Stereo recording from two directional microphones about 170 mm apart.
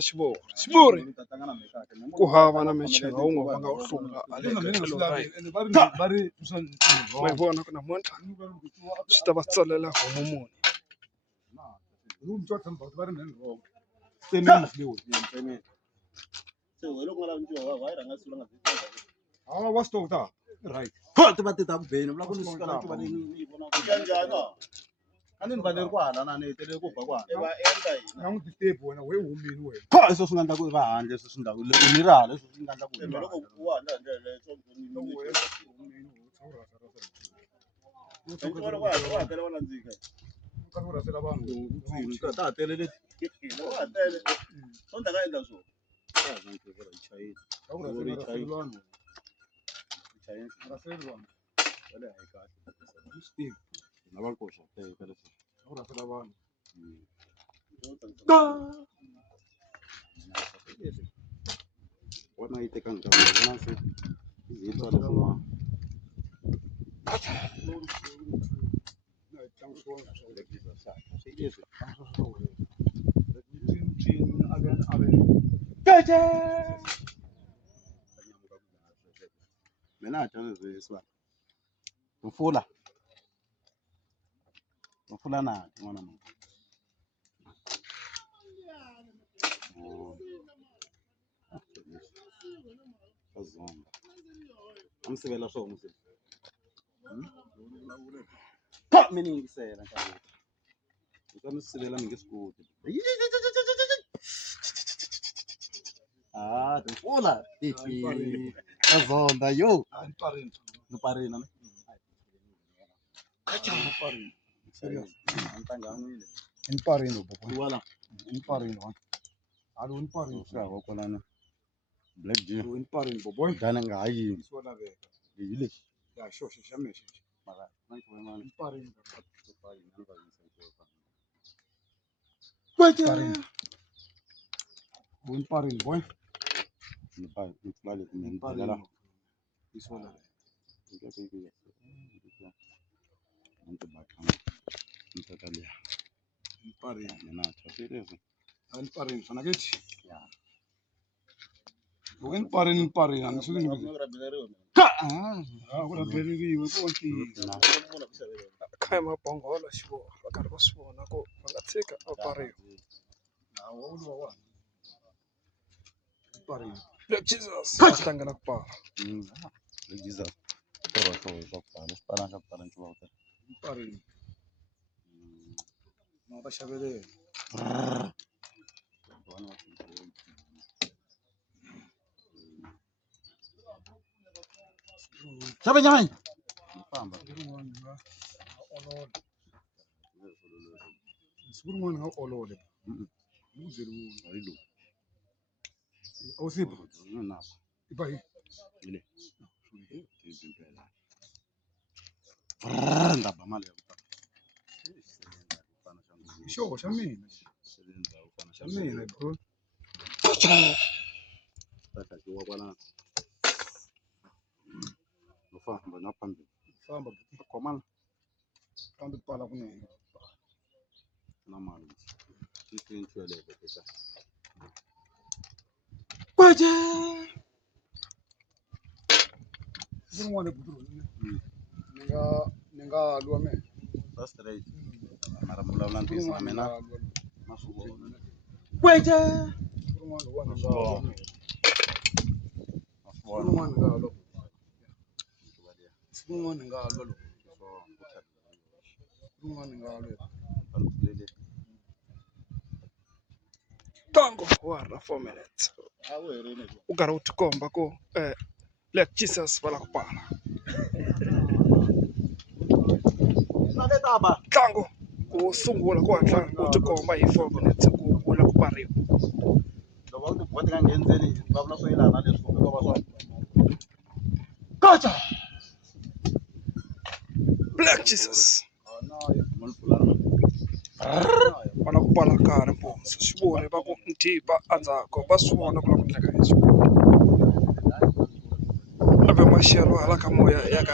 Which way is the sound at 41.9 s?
15° right (ahead or behind).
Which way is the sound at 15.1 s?
5° right (ahead or behind).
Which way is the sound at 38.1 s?
5° left (ahead or behind).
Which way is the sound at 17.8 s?
Centre (ahead or behind).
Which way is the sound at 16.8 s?
15° right (ahead or behind).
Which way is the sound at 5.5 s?
20° right (ahead or behind).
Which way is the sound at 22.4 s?
15° right (ahead or behind).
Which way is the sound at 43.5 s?
5° left (ahead or behind).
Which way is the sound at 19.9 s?
15° right (ahead or behind).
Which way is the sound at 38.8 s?
5° right (ahead or behind).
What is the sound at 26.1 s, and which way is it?
Speech, 10° right (ahead or behind).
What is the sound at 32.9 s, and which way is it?
Speech, 5° left (ahead or behind).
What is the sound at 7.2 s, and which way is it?
Speech, 10° right (ahead or behind).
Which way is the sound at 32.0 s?
15° right (ahead or behind).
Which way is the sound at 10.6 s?
25° left (ahead or behind).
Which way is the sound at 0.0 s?
10° right (ahead or behind).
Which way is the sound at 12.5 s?
20° right (ahead or behind).